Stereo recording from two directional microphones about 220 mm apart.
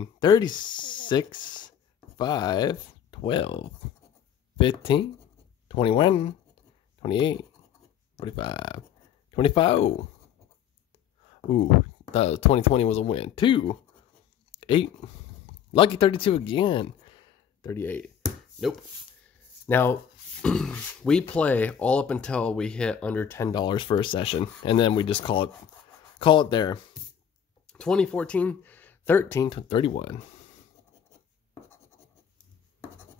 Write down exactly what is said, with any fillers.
thirty-six, five, twelve, fifteen, twenty-one, twenty-eight, forty-five, twenty-five. Ooh, uh, twenty twenty was a win. Two, eight, lucky thirty-two again. thirty-eight. Nope. Now, we play all up until we hit under ten dollars for a session, and then we just call it, call it there. twenty fourteen, thirteen to thirty-one.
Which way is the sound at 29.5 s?
25° left (ahead or behind).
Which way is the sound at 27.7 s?
5° left (ahead or behind).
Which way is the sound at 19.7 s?
10° left (ahead or behind).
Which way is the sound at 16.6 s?
25° left (ahead or behind).